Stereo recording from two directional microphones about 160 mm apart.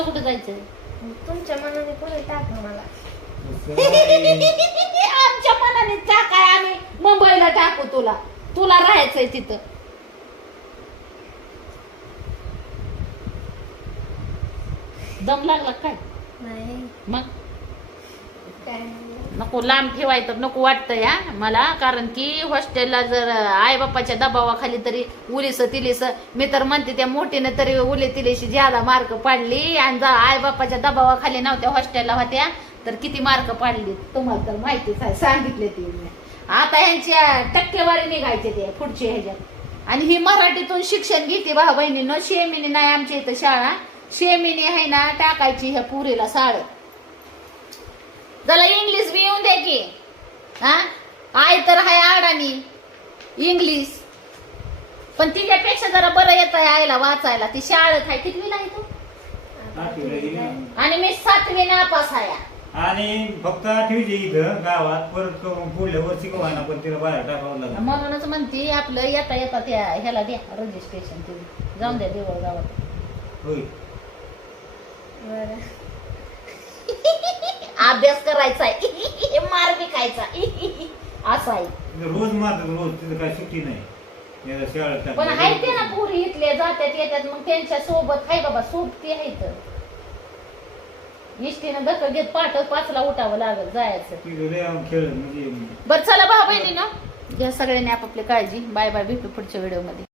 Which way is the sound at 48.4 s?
20° right (ahead or behind).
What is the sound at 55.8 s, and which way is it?
A woman's voice, 15° right (ahead or behind).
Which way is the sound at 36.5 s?
15° right (ahead or behind).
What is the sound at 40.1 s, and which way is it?
A woman's voice, 20° right (ahead or behind).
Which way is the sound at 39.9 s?
15° right (ahead or behind).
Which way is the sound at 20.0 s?
10° right (ahead or behind).